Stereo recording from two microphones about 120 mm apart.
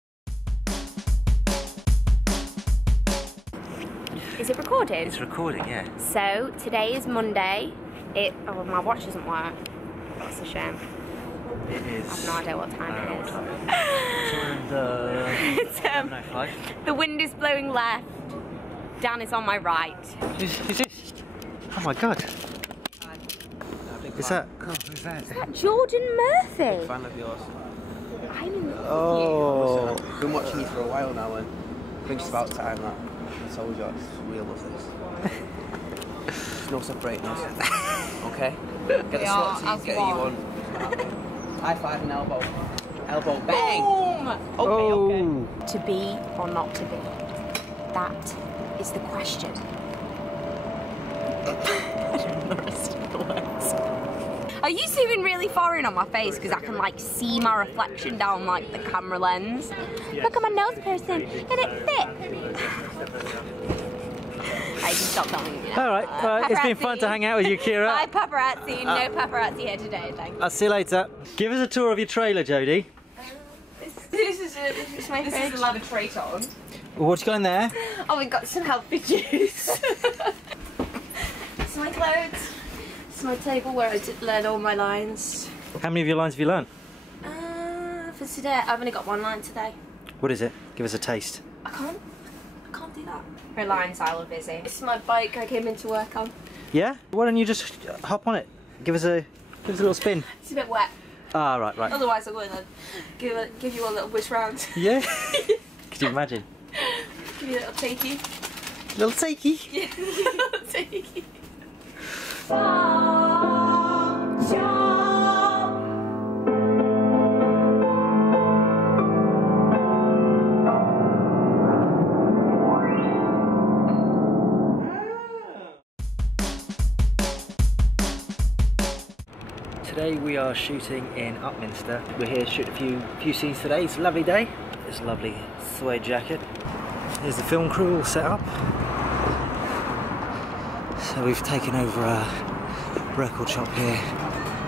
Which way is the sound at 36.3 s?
Centre (ahead or behind).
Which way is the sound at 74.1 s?
Centre (ahead or behind).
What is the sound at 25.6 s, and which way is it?
Speech, 20° left (ahead or behind).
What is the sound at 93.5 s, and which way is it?
Speech, centre (ahead or behind).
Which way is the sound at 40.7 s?
5° left (ahead or behind).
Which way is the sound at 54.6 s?
Centre (ahead or behind).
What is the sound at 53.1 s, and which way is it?
Vehicle, centre (ahead or behind).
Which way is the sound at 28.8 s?
5° left (ahead or behind).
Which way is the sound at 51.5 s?
Centre (ahead or behind).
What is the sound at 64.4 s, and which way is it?
Speech, centre (ahead or behind).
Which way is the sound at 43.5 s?
Centre (ahead or behind).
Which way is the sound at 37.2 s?
Centre (ahead or behind).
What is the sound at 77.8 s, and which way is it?
A woman's voice, 10° left (ahead or behind).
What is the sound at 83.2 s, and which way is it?
Speech, centre (ahead or behind).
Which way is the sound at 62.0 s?
Centre (ahead or behind).